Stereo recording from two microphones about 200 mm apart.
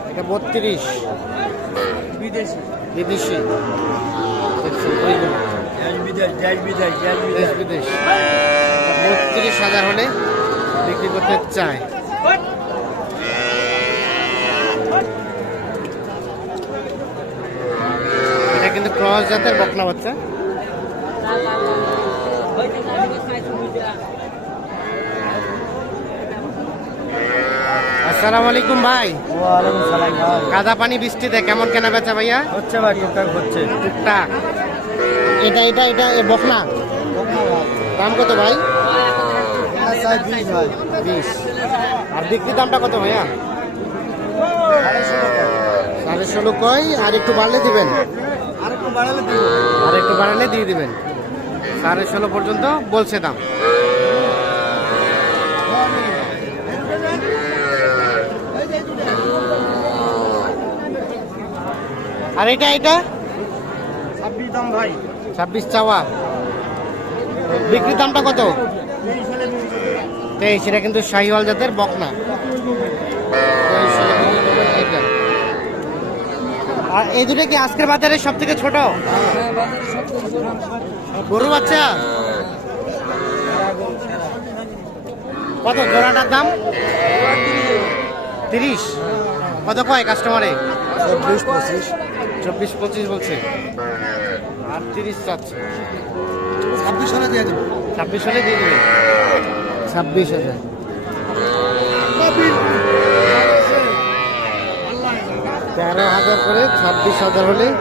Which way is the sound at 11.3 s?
Centre (ahead or behind).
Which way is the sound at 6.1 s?
55° right (ahead or behind).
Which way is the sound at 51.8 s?
10° right (ahead or behind).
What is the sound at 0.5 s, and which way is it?
Speech, 10° left (ahead or behind).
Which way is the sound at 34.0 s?
Centre (ahead or behind).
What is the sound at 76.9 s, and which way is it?
Speech, 15° left (ahead or behind).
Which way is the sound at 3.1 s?
Centre (ahead or behind).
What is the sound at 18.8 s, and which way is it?
A man's voice, 5° left (ahead or behind).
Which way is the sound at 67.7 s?
10° left (ahead or behind).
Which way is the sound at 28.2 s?
5° left (ahead or behind).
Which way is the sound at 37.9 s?
20° right (ahead or behind).